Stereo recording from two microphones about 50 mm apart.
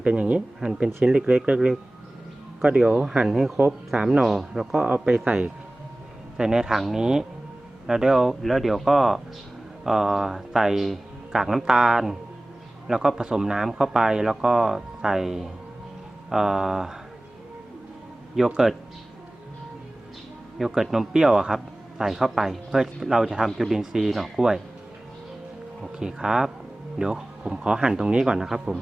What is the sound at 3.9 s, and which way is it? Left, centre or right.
Speech, right.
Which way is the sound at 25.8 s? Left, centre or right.
Centre.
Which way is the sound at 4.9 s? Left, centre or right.
Right.